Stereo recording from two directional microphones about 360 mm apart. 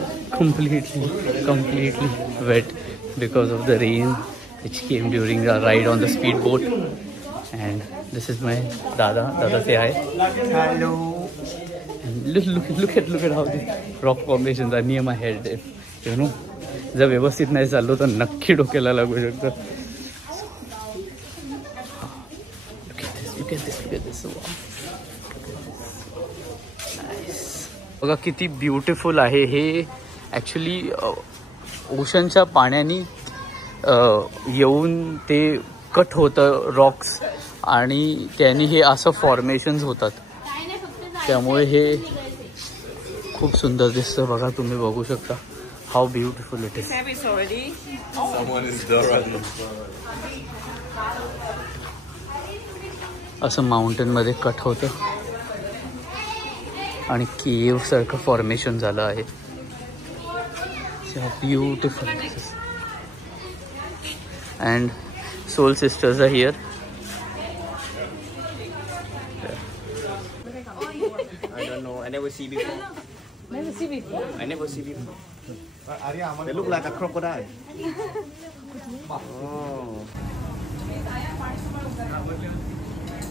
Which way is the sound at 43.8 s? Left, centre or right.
Centre.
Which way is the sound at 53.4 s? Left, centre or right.
Centre.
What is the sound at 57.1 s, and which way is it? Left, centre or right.
Speech, centre.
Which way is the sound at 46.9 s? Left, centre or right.
Left.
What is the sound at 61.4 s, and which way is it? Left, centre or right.
A woman's voice, left.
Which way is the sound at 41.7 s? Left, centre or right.
Centre.